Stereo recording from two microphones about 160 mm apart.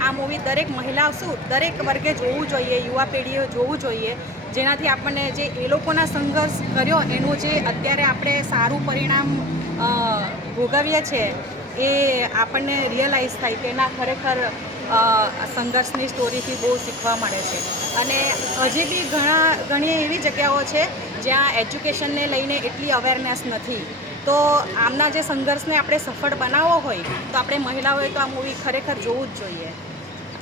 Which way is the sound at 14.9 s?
20° right (ahead or behind).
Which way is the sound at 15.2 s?
20° right (ahead or behind).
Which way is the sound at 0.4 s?
15° right (ahead or behind).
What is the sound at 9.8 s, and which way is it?
Speech, 20° right (ahead or behind).